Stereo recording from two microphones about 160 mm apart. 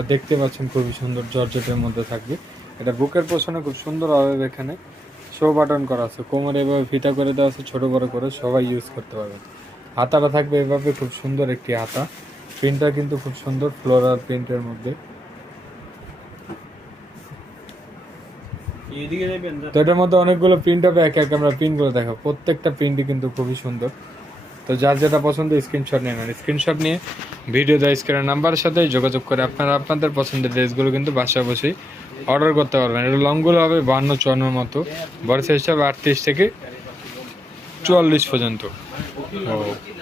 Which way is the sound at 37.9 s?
15° right (ahead or behind).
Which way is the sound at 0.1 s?
30° right (ahead or behind).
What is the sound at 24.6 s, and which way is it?
Speech, 20° right (ahead or behind).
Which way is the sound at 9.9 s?
25° right (ahead or behind).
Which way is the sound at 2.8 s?
20° right (ahead or behind).